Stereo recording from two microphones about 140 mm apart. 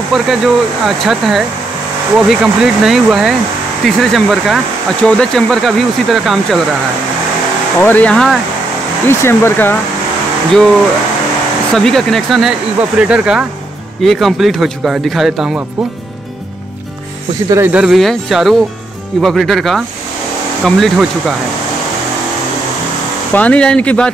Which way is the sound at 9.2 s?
15° left (ahead or behind).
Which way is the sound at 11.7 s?
5° left (ahead or behind).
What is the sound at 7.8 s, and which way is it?
Speech, 10° left (ahead or behind).